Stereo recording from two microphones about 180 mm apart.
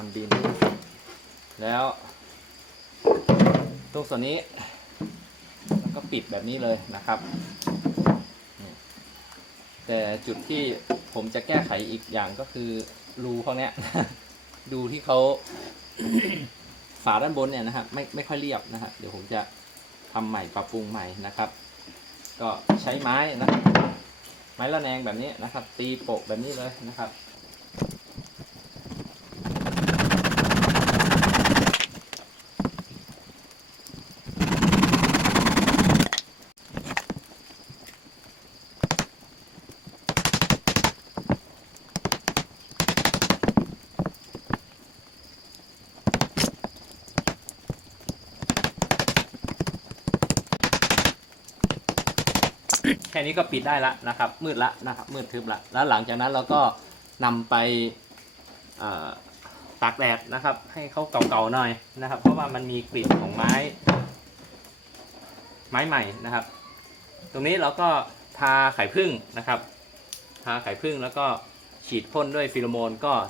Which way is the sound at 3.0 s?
35° left (ahead or behind).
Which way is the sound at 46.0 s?
Centre (ahead or behind).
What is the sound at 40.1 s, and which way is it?
Machine gun, 15° left (ahead or behind).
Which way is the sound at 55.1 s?
20° right (ahead or behind).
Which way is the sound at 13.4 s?
30° right (ahead or behind).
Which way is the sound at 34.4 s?
5° right (ahead or behind).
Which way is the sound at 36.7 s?
Centre (ahead or behind).